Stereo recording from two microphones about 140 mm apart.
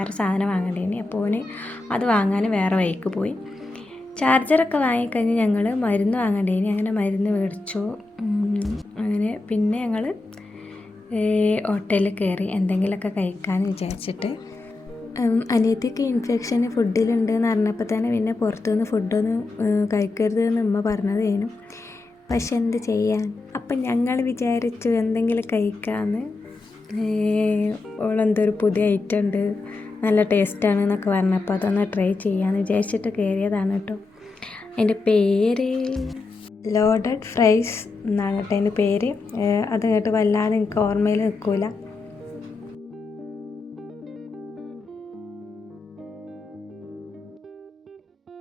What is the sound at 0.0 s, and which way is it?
A woman's voice, 10° left (ahead or behind).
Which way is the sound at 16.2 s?
25° left (ahead or behind).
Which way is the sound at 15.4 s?
25° left (ahead or behind).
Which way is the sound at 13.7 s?
45° left (ahead or behind).